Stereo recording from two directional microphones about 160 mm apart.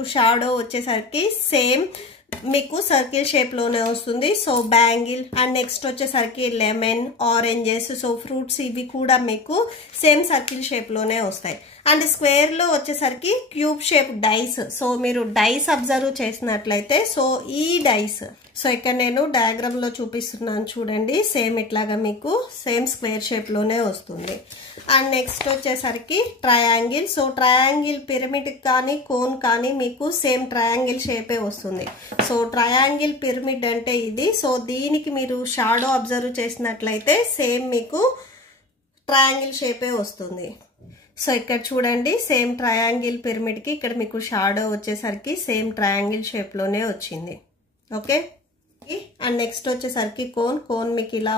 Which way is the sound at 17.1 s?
35° left (ahead or behind).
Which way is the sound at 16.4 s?
25° left (ahead or behind).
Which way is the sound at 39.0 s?
25° left (ahead or behind).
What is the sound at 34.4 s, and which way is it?
A woman's voice, 25° left (ahead or behind).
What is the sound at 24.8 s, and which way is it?
Speech, 35° left (ahead or behind).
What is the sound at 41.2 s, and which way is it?
A woman's voice, 20° left (ahead or behind).